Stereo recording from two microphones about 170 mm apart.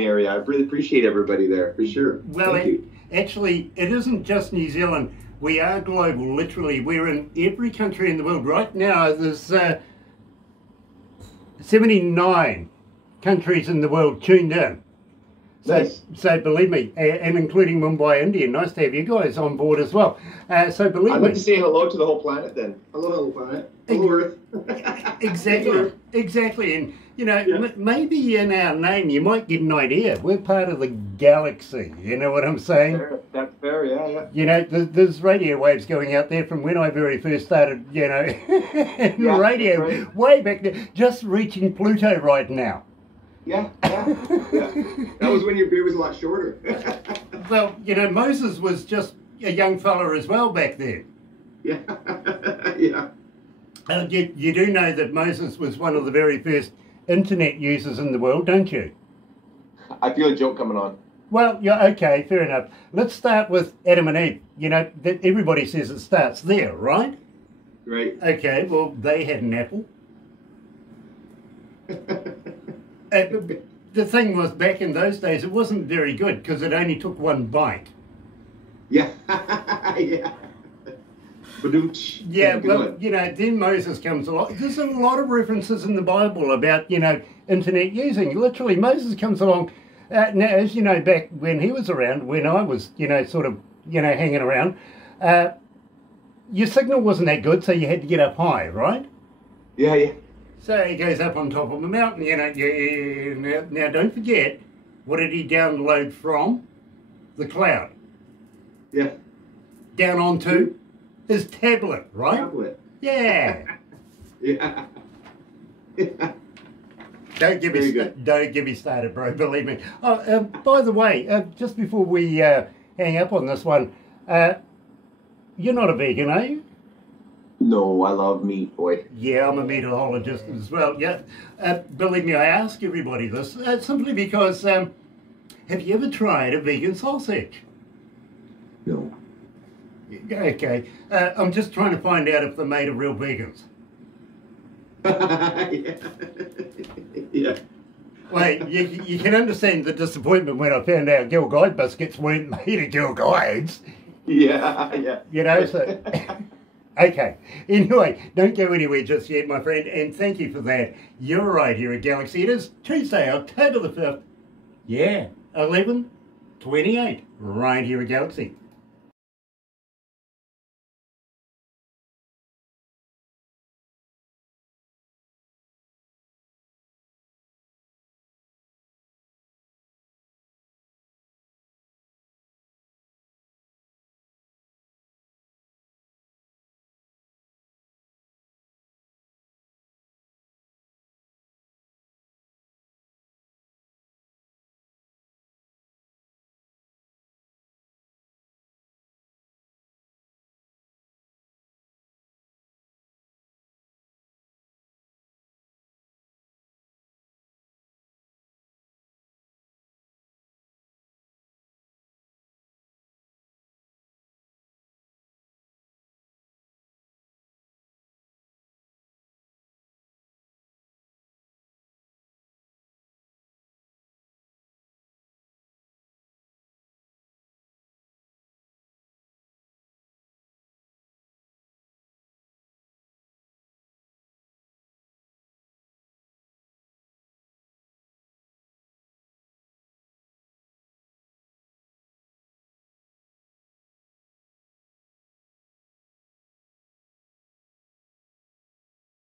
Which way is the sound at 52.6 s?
60° right (ahead or behind).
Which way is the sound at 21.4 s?
40° left (ahead or behind).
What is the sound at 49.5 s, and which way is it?
A man's voice, 75° right (ahead or behind).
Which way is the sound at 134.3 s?
65° right (ahead or behind).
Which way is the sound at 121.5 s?
10° right (ahead or behind).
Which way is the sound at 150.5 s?
25° right (ahead or behind).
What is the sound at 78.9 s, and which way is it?
Chuckle, 60° right (ahead or behind).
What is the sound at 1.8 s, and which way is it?
Speech, 65° right (ahead or behind).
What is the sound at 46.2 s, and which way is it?
A man's voice, 75° right (ahead or behind).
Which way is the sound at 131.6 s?
70° right (ahead or behind).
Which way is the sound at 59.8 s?
45° left (ahead or behind).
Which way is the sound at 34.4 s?
5° right (ahead or behind).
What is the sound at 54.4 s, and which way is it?
A man's voice, 75° right (ahead or behind).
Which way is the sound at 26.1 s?
70° right (ahead or behind).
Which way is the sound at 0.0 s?
40° left (ahead or behind).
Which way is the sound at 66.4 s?
90° right.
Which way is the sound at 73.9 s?
70° right (ahead or behind).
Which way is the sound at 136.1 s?
70° right (ahead or behind).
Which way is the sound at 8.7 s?
90° right.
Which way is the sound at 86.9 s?
30° right (ahead or behind).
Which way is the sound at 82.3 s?
70° right (ahead or behind).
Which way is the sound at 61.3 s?
5° right (ahead or behind).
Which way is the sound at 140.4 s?
65° right (ahead or behind).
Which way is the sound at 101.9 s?
70° right (ahead or behind).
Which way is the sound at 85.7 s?
80° right.